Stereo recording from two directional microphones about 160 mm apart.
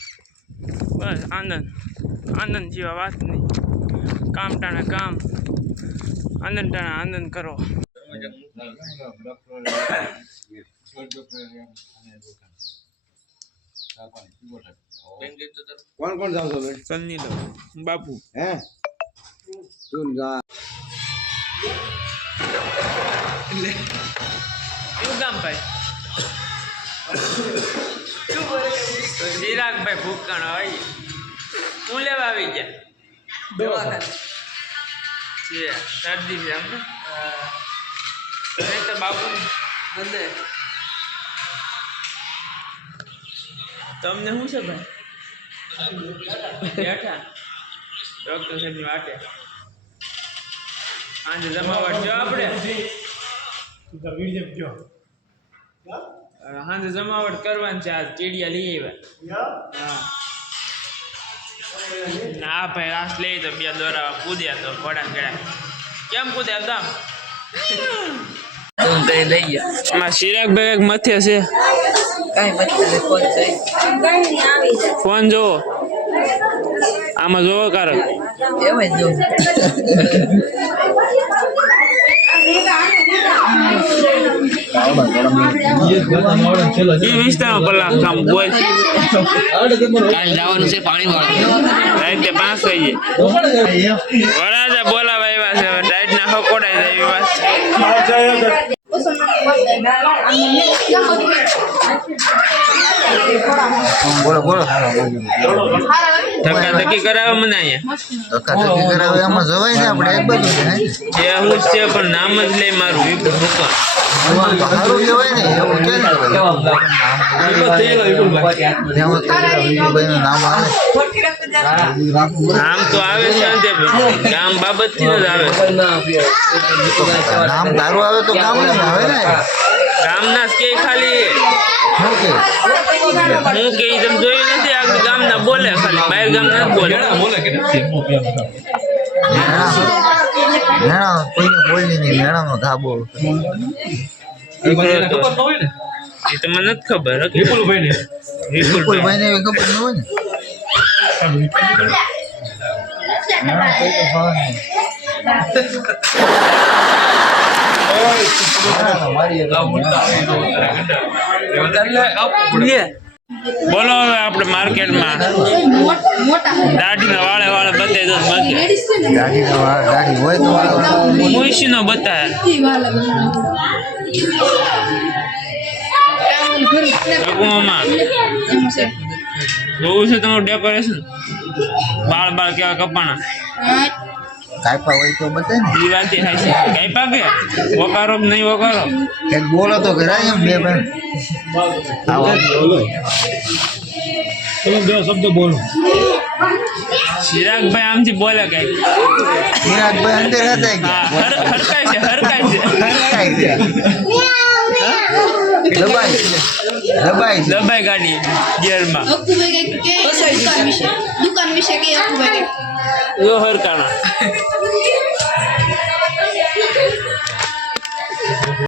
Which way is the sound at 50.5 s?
50° left (ahead or behind).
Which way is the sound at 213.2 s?
30° left (ahead or behind).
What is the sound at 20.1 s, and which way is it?
Speech, 20° left (ahead or behind).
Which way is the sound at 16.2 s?
50° right (ahead or behind).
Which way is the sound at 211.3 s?
50° right (ahead or behind).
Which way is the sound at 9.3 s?
25° right (ahead or behind).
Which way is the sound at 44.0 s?
90° right.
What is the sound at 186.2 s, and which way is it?
A man's voice, 15° left (ahead or behind).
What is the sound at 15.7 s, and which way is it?
A man's voice, 30° right (ahead or behind).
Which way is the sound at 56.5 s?
90° right.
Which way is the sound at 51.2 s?
90° right.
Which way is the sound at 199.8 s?
Centre (ahead or behind).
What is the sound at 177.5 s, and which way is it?
A man's voice, 10° left (ahead or behind).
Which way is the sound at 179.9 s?
10° left (ahead or behind).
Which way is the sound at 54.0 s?
90° right.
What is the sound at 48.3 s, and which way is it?
A man's voice, 90° right.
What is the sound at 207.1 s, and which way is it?
Speech, 5° right (ahead or behind).